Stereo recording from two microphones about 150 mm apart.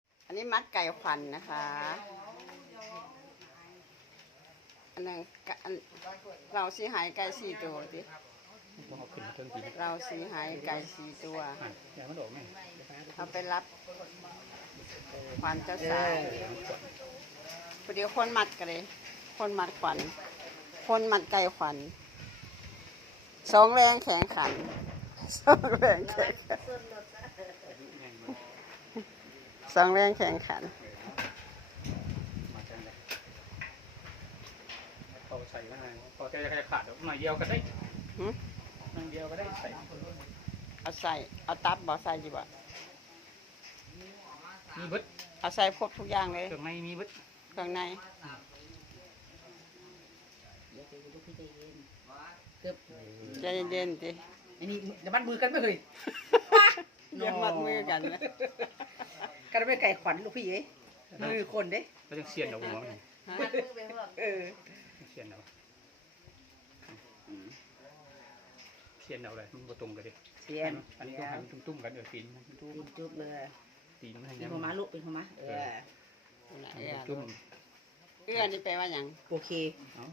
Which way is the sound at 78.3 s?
30° left (ahead or behind).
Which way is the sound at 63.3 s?
35° left (ahead or behind).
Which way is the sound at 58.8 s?
30° left (ahead or behind).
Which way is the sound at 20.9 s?
20° right (ahead or behind).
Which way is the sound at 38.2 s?
5° right (ahead or behind).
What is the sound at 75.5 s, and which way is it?
Speech, 55° right (ahead or behind).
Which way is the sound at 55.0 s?
25° right (ahead or behind).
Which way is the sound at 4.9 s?
20° left (ahead or behind).